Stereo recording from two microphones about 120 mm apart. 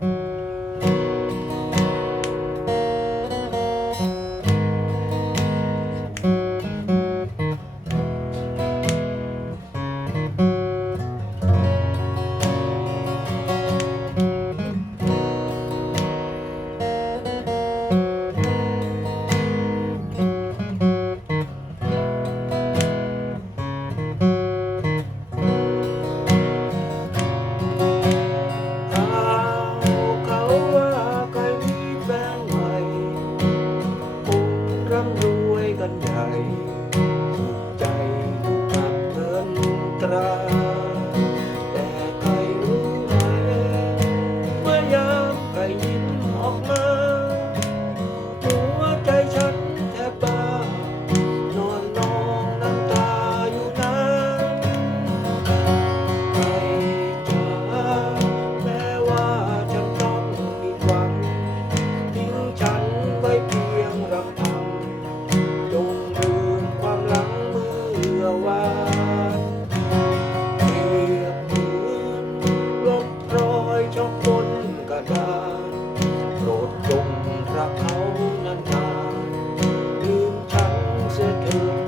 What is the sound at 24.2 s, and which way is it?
Music, 20° right (ahead or behind).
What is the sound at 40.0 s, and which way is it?
Music, centre (ahead or behind).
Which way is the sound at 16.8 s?
25° right (ahead or behind).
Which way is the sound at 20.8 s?
20° right (ahead or behind).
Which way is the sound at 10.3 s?
20° right (ahead or behind).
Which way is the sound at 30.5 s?
20° right (ahead or behind).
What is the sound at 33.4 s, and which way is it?
Music, 15° right (ahead or behind).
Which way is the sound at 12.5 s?
15° right (ahead or behind).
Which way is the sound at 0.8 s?
15° right (ahead or behind).